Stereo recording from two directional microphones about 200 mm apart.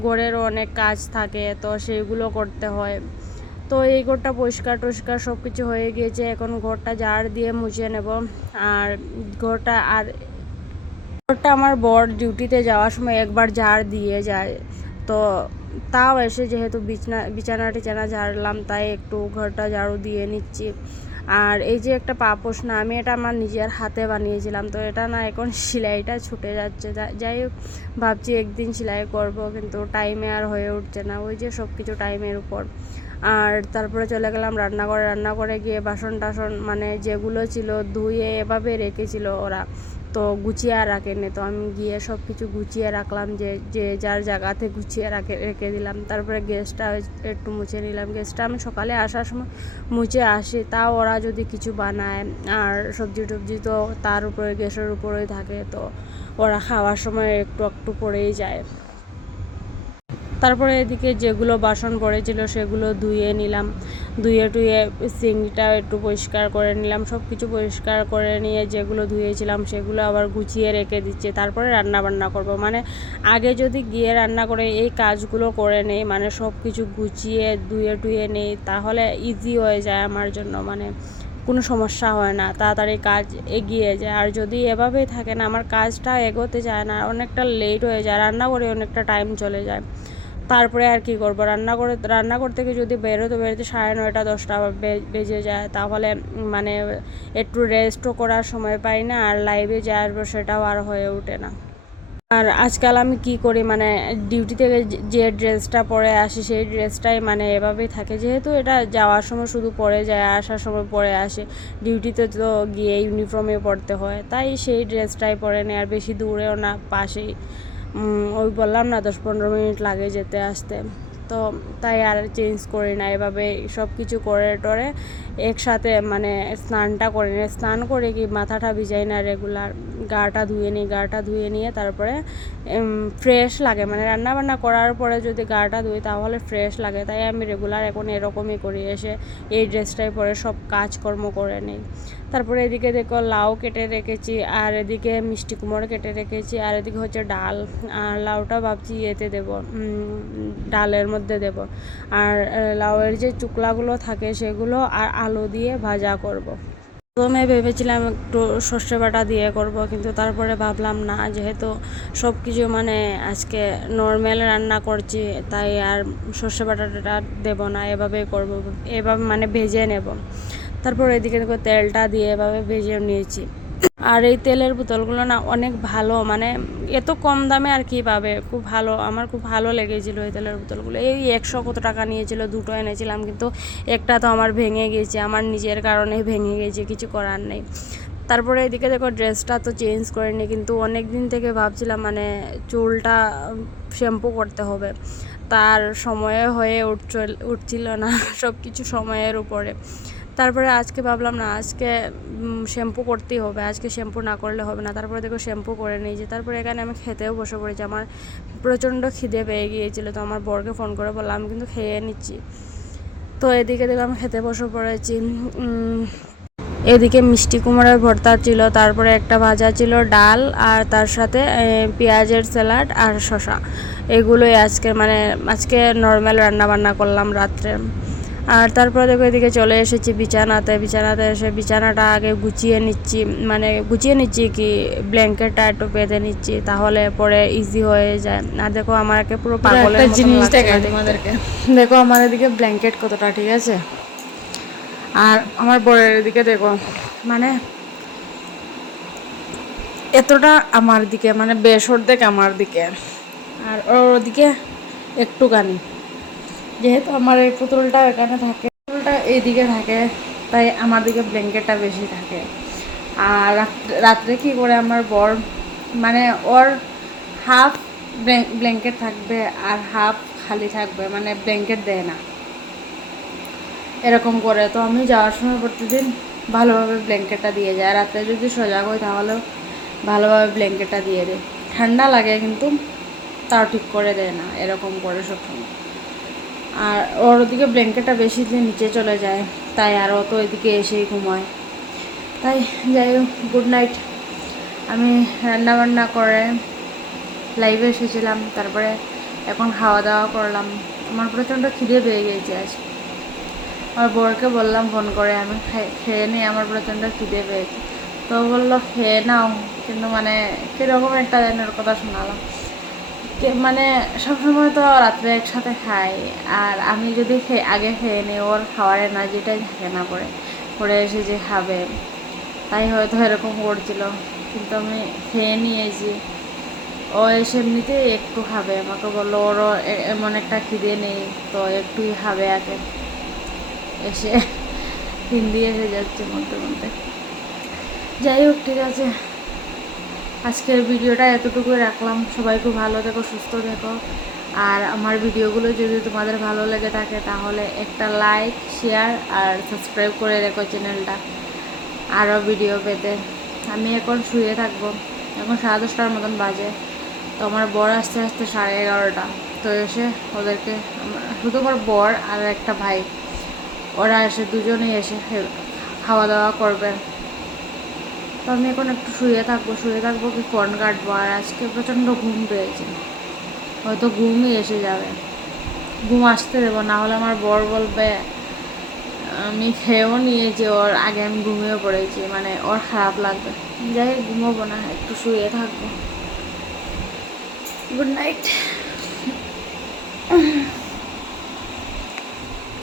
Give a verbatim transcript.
ঘরেরও অনেক কাজ থাকে, তো সেইগুলো করতে হয়। তো এই ঘরটা পরিষ্কার টরিষ্কার সব কিছু হয়ে গিয়েছে, এখন ঘরটা ঝাড় দিয়ে মুছে নেব। আর ঘরটা আর ঘরটা আমার বর ডিউটিতে যাওয়ার সময় একবার ঝাড় দিয়ে যায়, তো তাও এসে যেহেতু বিছানা বিছানা টিছানা ঝাড়লাম তাই একটু ঘরটা ঝাড়ু দিয়ে নিচ্ছি। আর এই যে একটা পাপোশ না, আমি এটা আমার নিজের হাতে বানিয়েছিলাম, তো এটা না এখন সেলাইটা ছুটে যাচ্ছে। যাই হোক ভাবছি একদিন সেলাই করব, কিন্তু টাইমে আর হয়ে উঠছে না, ওই যে সব কিছু টাইমের উপর। আর তারপরে চলে গেলাম রান্নাঘরে। রান্না করে গিয়ে বাসন টাসন মানে যেগুলো ছিল ধুয়ে এভাবে রেখেছিল ওরা, তো গুছিয়ে রাখেনি, তো আমি গিয়ে সব কিছু গুছিয়ে রাখলাম, যে যে যার জায়গাতে গুছিয়ে রাখে রেখে দিলাম। তারপরে গ্যাসটা একটু মুছে নিলাম। গ্যাসটা আমি সকালে আসার সময় মুছে আসি, তাও ওরা যদি কিছু বানায়, আর সবজি টবজি তো তার উপরে গ্যাসের উপরেই থাকে, তো ওরা খাওয়ার সময় একটু একটু পড়েই যায়। তারপরে এদিকে যেগুলো বাসন পড়েছিল সেগুলো ধুয়ে নিলাম, ধুয়ে টুয়ে সিঙ্কটাও একটু পরিষ্কার করে নিলাম। সব কিছু পরিষ্কার করে নিয়ে যেগুলো ধুয়েছিলাম সেগুলো আবার গুছিয়ে রেখে দিচ্ছে। তারপরে রান্না বান্না করব, মানে আগে যদি গিয়ে রান্না করে এই কাজগুলো করে নেই, মানে সব কিছু গুছিয়ে ধুয়ে টুয়ে নেই, তাহলে ইজি হয়ে যায় আমার জন্য, মানে কোনো সমস্যা হয় না, তাড়াতাড়ি কাজ এগিয়ে যায়। আর যদি এভাবেই থাকে না, আমার কাজটা এগোতে যায় না, অনেকটা লেট হয়ে যায়, রান্না করে অনেকটা টাইম চলে যায়। তারপরে আর কি করব, রান্না করে রান্না করতে গিয়ে যদি বেরোতে বেরোতে সাড়ে নয়টা দশটা বেজে যায়, তাহলে মানে একটু রেস্টও করার সময় পাই না, আর লাইভে যে আসবো সেটাও আর হয়ে ওঠে না। আর আজকাল আমি কি করি, মানে ডিউটি থেকে যে ড্রেসটা পরে আসি সেই ড্রেসটাই মানে এভাবেই থাকে, যেহেতু এটা যাওয়ার সময় শুধু পরে যায়, আসার সময় পরে আসে, ডিউটিতে তো গিয়ে ইউনিফর্মে পরতে হয়, তাই সেই ড্রেসটাই পরে নেই। আর বেশি দূরেও না, পাশেই, ওই বললাম না দশ পনেরো মিনিট লাগে যেতে আসতে, তো তাই আর চেঞ্জ করি না। এভাবে সব কিছু করে টরে একসাথে মানে স্নানটা করে নিই, স্নান করে কি মাথাটা ভিজাই না, রেগুলার গাটা ধুয়ে নিই। গাটা ধুয়ে নিয়ে তারপরে ফ্রেশ লাগে, মানে রান্নাবান্না করার পরে যদি গাটা ধুই তাহলে ফ্রেশ লাগে, তাই আমি রেগুলার এখন এরকমই করি, এসে এই ড্রেসটাই পরে সব কাজকর্ম করে নিই। তারপরে এদিকে দেখো লাউ কেটে রেখেছি, আর এদিকে মিষ্টি কুমড়ো কেটে রেখেছি, আর এদিকে হচ্ছে ডাল, আর লাউটা ভাবছি ইয়েতে দেবো, ডালের মধ্যে দেব। আর লাউয়ের যে চুকলাগুলো থাকে সেগুলো আর আলু দিয়ে ভাজা করব। প্রথমে ভেবেছিলাম একটু সর্ষে বাটা দিয়ে করব, কিন্তু তারপরে ভাবলাম না, যেহেতু সব কিছু মানে আজকে নর্মাল রান্না করছি, তাই আর সর্ষে বাটাটা দেবো না, এভাবেই করব, এভাবে মানে ভেজে নেব। তারপর এদিকে দেখো তেলটা দিয়ে এভাবে ভেজে নিয়েছি। আর এই তেলের বোতলগুলো না অনেক ভালো, মানে এত কম দামে আর কি পাবে, খুব ভালো, আমার খুব ভালো লেগেছিলো এই তেলের বোতলগুলো। এই একশো কত টাকা নিয়েছিল, দুটো এনেছিলাম, কিন্তু একটা তো আমার ভেঙে গেছে, আমার নিজের কারণে ভেঙে গেছে, কিছু করার নেই। তারপরে এদিকে দেখো ড্রেসটা তো চেঞ্জ করিনি, কিন্তু অনেক দিন থেকে ভাবছিলাম মানে চুলটা শ্যাম্পু করতে হবে, তার সময়ে হয়ে উঠছ উঠছিল না, সব কিছু সময়ের উপরে। তারপরে আজকে ভাবলাম না, আজকে শ্যাম্পু করতেই হবে, আজকে শ্যাম্পু না করলে হবে না। তারপরে দেখো শ্যাম্পু করে নিয়েছি। তারপরে এখানে আমি খেতেও বসে পড়েছি, আমার প্রচণ্ড খিদে পেয়ে গিয়েছিলো, তো আমার বরকে ফোন করে বললাম আমি কিন্তু খেয়ে নিচ্ছি। তো এদিকে দেখলাম খেতে বসে পড়েছি। এদিকে মিষ্টি কুমড়ার ভর্তা ছিল, তারপরে একটা ভাজা ছিল, ডাল, আর তার সাথে পেঁয়াজের স্যালাড আর শসা। এগুলোই আজকে মানে আজকে নর্মাল রান্না বান্না করলাম রাত্রে। আর তারপরে দেখো এদিকে চলে এসেছি বিছানাতে। বিছানাতে এসে বিছানাটা আগে গুছিয়ে নিচ্ছি, মানে গুছিয়ে নিচ্ছি কি ব্ল্যাঙ্কেটটা একটু পেতে নিচ্ছি, তাহলে পরে ইজি হয়ে যায়। আর দেখো আমাকে পুরো পাগলের মতো জিনিস দেখাই তোমাদেরকে। দেখো আমার এদিকে ব্ল্যাঙ্কেট কতটা, ঠিক আছে, আর আমার বরের দিকে দেখো মানে এতটা আমার দিকে, মানে বেশ অর্ধেক আমার দিকে, আর ওর দিকে একটুখানি। যেহেতু আমার এই পুতুলটা এখানে থাকে, পুতুলটা এইদিকে থাকে, তাই আমার দিকে ব্ল্যাঙ্কেটটা বেশি থাকে। আর রাত্রে কী করে আমার বর মানে ওর হাফ ব্ল্যাঙ্কেট থাকবে আর হাফ খালি থাকবে, মানে ব্ল্যাঙ্কেট দেয় না, এরকম করে। তো আমি যাওয়ার সময় প্রতিদিন ভালোভাবে ব্ল্যাঙ্কেটটা দিয়ে যায়। রাত্রে যদি সজাগ হই তাহলেও ভালোভাবে ব্ল্যাঙ্কেটটা দিয়ে দেয়। ঠান্ডা লাগে কিন্তু তাও ঠিক করে দেয় না, এরকম করে সবসময়। আর ওর ওদিকে ব্ল্যাঙ্কেটটা বেশি দিন নিচে চলে যায়, তাই আর ও তো এদিকে এসেই ঘুমায়। তাই যাই হোক, গুড নাইট। আমি রান্নাবান্না করে লাইভে এসেছিলাম, তারপরে এখন খাওয়া দাওয়া করলাম। আমার প্রচণ্ড খিদে পেয়ে গিয়েছে আজ। আমার বরকে বললাম ফোন করে আমি খেয়ে নিই, আমার প্রচণ্ড খিদে পেয়েছে। তো বললো খেয়ে নাও, কিন্তু মানে কীরকম একটা জানার কথা শোনালাম। মানে সবসময় তো রাত্রে একসাথে খাই, আর আমি যদি খেয়ে আগে খেয়ে নিই, ওর খাওয়ার এনার্জিটাই থাকে না, করে পরে এসে যে খাবে, তাই হয়তো এরকম করছিল। কিন্তু আমি খেয়ে নিয়েছি। ও এসে এমনিতেই একটু খাবে, আমাকে বললো ওরও এমন একটা খিদে নেই, তো একটুই খাবে আগে। এসে হিন্দি এসে যাচ্ছে মধ্যে মধ্যে। যাই হোক, ঠিক আছে, আজকের ভিডিওটা এতটুকুই রাখলাম। সবাই খুব ভালো থেকো, সুস্থ থেকো। আর আমার ভিডিওগুলো যদি তোমাদের ভালো লেগে থাকে তাহলে একটা লাইক, শেয়ার আর সাবস্ক্রাইব করে রেখো চ্যানেলটা, আরও ভিডিও পেতে। আমি এখন শুয়ে থাকবো, এখন সাড়ে দশটার মতন বাজে। তো আমার বর আসতে আসতে সাড়ে এগারোটা। তো এসে ওদেরকে, শুধু আমার বর আর একটা ভাই, ওরা এসে দুজনেই এসে খাওয়া দাওয়া করবে। তো আমি এখন একটু শুয়ে থাকবো, শুয়ে থাকবো কি ফোন কাটবো। আর আজকে প্রচণ্ড ঘুম পেয়েছে, হয়তো ঘুমই এসে যাবে। ঘুম আসতে দেবো, না হলে আমার বর বলবে আমি খেয়েও নিয়েছি, ওর আগে আমি ঘুমিয়ে পড়েছি, মানে ওর খারাপ লাগবে। যাই হোক, ঘুমোবো না, একটু শুয়ে থাকবো। Good night.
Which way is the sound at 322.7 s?
15° right (ahead or behind).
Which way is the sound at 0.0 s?
20° left (ahead or behind).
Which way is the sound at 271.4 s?
10° right (ahead or behind).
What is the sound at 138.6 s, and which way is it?
Speech, 20° left (ahead or behind).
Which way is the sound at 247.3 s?
35° left (ahead or behind).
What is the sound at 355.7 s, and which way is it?
Speech, 15° right (ahead or behind).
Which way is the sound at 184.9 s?
20° left (ahead or behind).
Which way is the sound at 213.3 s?
20° left (ahead or behind).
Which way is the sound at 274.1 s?
15° right (ahead or behind).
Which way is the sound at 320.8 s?
20° right (ahead or behind).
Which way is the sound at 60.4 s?
25° left (ahead or behind).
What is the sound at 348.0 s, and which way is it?
Speech, 15° right (ahead or behind).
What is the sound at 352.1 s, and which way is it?
Speech, 15° right (ahead or behind).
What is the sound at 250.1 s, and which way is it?
Speech, 55° left (ahead or behind).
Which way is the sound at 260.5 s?
15° right (ahead or behind).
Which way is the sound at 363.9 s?
20° right (ahead or behind).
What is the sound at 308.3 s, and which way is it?
Speech, 15° right (ahead or behind).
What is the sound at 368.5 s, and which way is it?
Speech, 15° right (ahead or behind).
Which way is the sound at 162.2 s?
25° left (ahead or behind).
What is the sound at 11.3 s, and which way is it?
A woman's voice, 20° left (ahead or behind).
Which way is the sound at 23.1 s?
15° left (ahead or behind).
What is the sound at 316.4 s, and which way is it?
Speech, 15° right (ahead or behind).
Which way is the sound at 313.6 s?
20° right (ahead or behind).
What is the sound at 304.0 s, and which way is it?
Speech, 15° right (ahead or behind).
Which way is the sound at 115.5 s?
20° left (ahead or behind).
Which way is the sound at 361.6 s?
15° right (ahead or behind).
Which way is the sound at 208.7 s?
20° left (ahead or behind).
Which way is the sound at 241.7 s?
40° left (ahead or behind).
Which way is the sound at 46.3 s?
15° left (ahead or behind).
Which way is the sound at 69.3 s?
25° left (ahead or behind).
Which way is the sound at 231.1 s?
20° left (ahead or behind).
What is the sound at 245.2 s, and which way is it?
Speech, 50° left (ahead or behind).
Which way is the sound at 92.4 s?
25° left (ahead or behind).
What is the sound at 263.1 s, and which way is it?
A woman's voice, 15° right (ahead or behind).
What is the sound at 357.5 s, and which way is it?
Speech, 20° right (ahead or behind).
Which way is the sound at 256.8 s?
30° left (ahead or behind).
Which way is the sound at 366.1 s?
15° right (ahead or behind).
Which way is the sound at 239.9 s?
45° left (ahead or behind).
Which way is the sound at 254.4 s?
40° left (ahead or behind).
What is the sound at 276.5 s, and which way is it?
A woman's voice, 15° right (ahead or behind).